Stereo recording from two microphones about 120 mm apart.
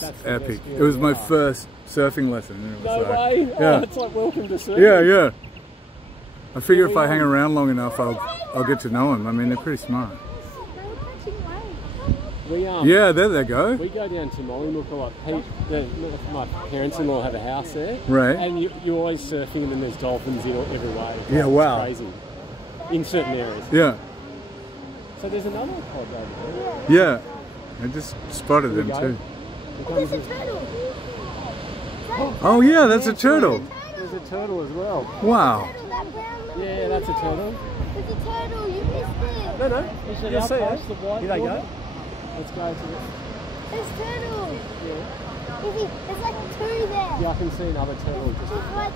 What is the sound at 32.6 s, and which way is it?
Speech, 10° left (ahead or behind).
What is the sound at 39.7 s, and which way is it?
Speech, 15° left (ahead or behind).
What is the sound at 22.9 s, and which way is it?
Speech, 50° left (ahead or behind).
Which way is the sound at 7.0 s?
20° left (ahead or behind).